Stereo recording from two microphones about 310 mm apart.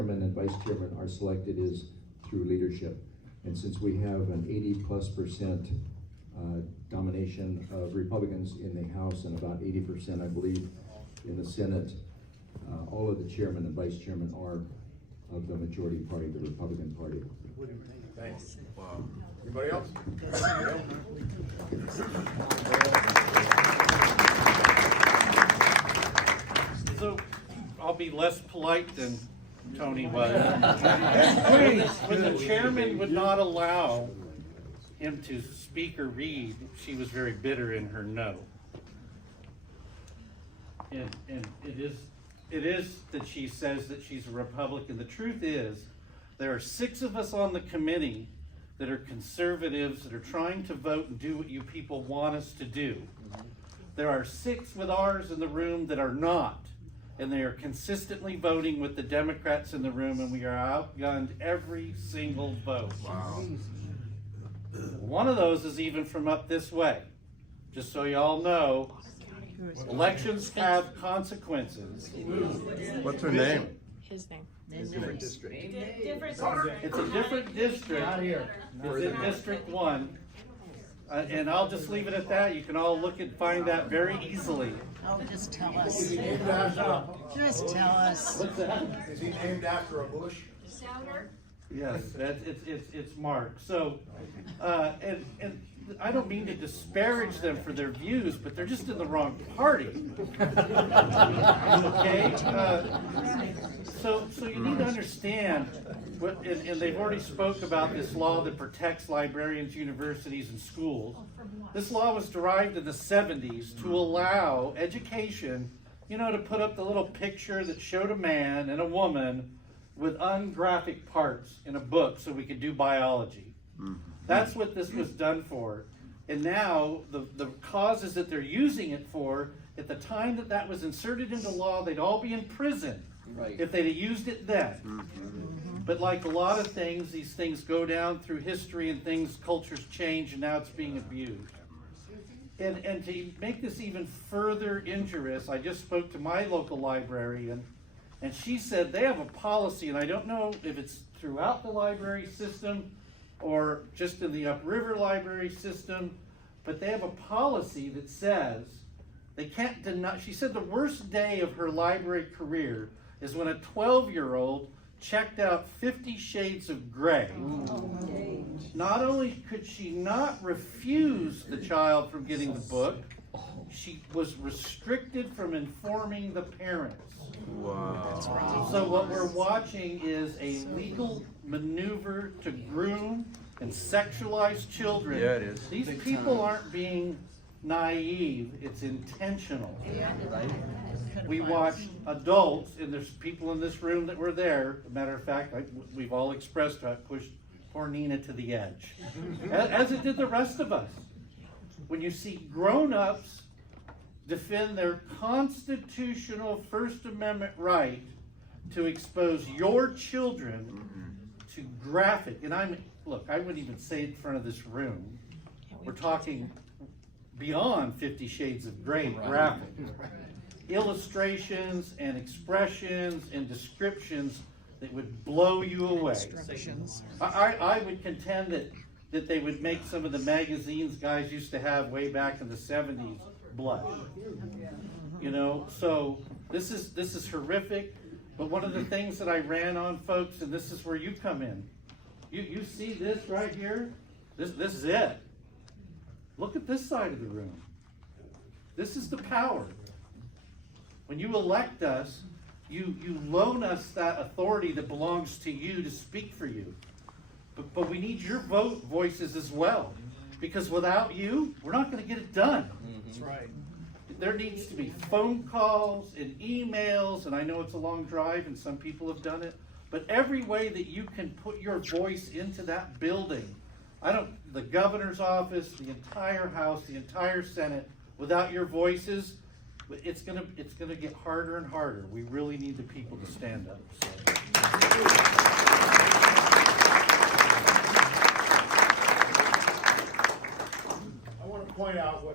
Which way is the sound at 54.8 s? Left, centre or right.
Centre.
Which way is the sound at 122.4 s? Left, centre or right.
Centre.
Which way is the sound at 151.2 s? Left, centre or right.
Centre.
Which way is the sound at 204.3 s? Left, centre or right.
Centre.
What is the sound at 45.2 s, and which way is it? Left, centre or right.
Speech, centre.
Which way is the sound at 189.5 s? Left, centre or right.
Centre.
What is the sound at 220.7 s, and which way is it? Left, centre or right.
Speech, centre.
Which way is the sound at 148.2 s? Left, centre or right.
Centre.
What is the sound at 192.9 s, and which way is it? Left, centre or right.
Speech, centre.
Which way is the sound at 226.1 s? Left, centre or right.
Right.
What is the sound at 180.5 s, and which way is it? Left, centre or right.
Speech, right.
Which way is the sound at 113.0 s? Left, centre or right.
Centre.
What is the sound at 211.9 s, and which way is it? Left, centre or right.
Speech, centre.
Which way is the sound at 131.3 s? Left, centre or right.
Right.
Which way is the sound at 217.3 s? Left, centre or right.
Centre.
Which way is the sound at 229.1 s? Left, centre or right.
Centre.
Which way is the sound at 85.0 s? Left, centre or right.
Right.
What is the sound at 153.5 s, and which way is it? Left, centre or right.
Speech, centre.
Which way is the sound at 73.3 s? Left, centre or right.
Centre.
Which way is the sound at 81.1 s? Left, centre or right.
Centre.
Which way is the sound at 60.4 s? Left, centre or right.
Centre.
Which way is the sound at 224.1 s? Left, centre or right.
Centre.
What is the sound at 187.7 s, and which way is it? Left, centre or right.
Speech, centre.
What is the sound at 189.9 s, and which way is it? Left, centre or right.
Speech, right.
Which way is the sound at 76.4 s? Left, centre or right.
Centre.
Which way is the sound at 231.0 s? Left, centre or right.
Centre.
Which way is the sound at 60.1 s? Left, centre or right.
Right.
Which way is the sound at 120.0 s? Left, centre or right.
Centre.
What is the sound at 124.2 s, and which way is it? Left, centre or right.
Speech, centre.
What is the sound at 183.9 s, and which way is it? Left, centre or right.
Speech, centre.